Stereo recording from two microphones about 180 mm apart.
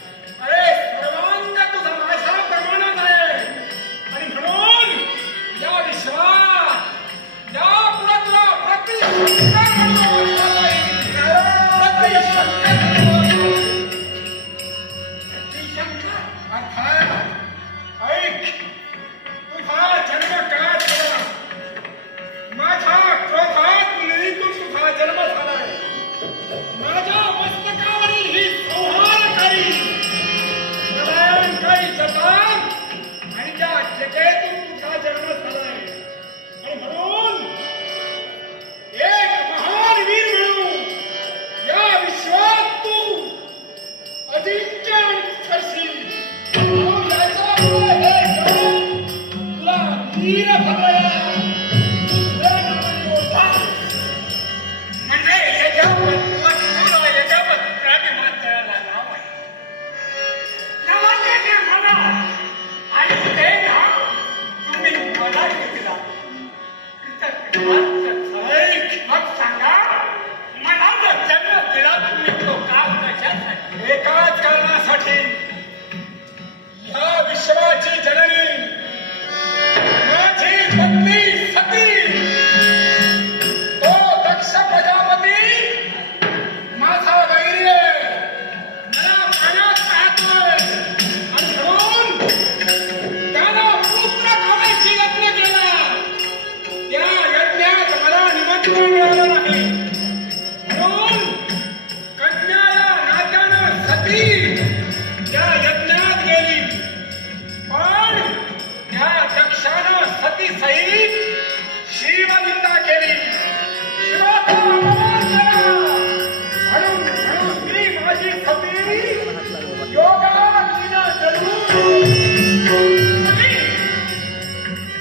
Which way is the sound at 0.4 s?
80° right.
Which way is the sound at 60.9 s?
80° right.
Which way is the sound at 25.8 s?
45° right (ahead or behind).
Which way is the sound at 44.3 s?
45° right (ahead or behind).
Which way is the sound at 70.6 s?
90° right.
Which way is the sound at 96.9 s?
85° right.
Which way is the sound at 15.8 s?
80° right.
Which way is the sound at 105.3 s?
85° right.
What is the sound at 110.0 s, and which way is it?
Music, 80° right.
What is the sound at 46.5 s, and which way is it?
Music, 45° right (ahead or behind).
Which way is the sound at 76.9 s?
85° right.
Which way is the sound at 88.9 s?
80° right.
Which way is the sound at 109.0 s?
80° right.